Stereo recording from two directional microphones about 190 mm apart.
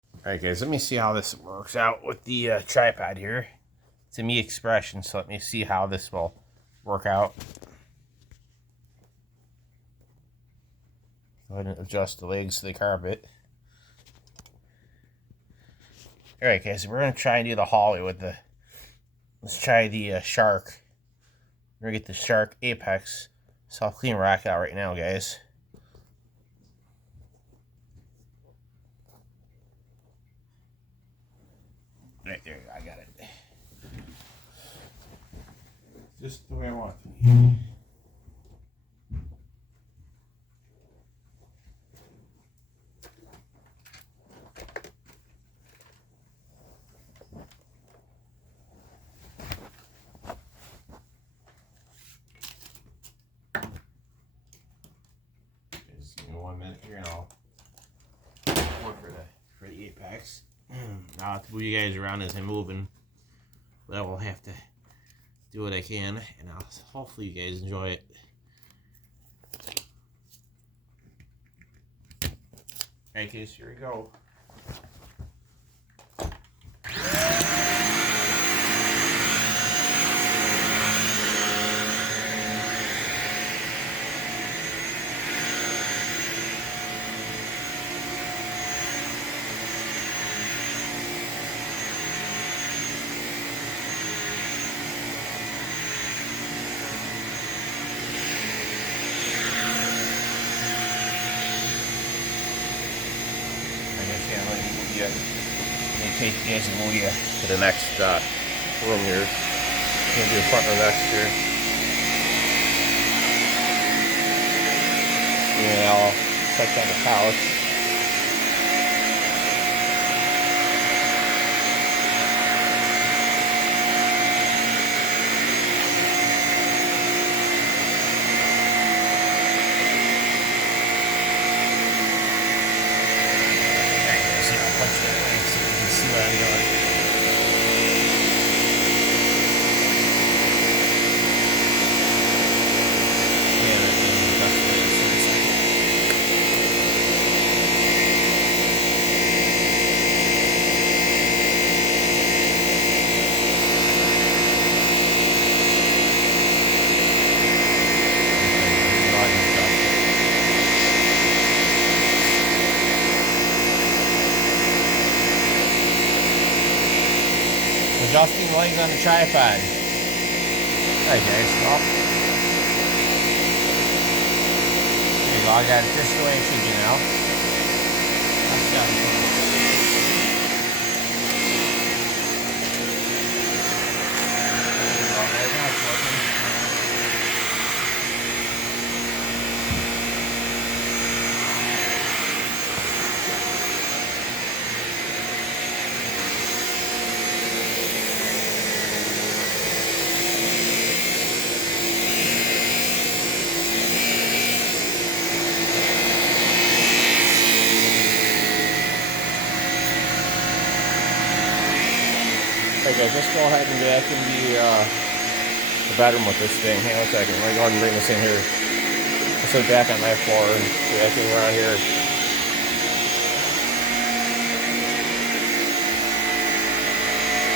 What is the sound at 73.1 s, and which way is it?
Speech, 15° right (ahead or behind).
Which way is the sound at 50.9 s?
15° right (ahead or behind).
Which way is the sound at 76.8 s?
10° right (ahead or behind).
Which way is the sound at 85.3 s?
5° left (ahead or behind).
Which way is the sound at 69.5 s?
45° right (ahead or behind).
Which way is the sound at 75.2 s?
15° left (ahead or behind).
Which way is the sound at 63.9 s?
15° right (ahead or behind).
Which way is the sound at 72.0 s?
50° right (ahead or behind).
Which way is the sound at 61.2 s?
15° right (ahead or behind).